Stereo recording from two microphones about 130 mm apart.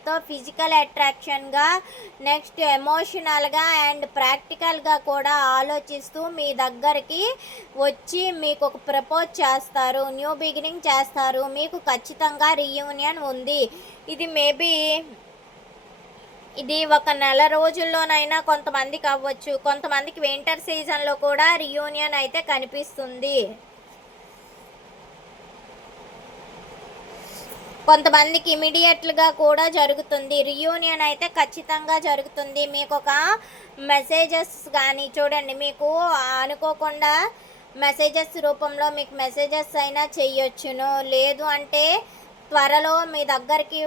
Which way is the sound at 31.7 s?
25° right (ahead or behind).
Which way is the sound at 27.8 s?
30° left (ahead or behind).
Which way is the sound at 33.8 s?
15° left (ahead or behind).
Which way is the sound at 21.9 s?
20° left (ahead or behind).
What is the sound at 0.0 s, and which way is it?
A woman's voice, 20° left (ahead or behind).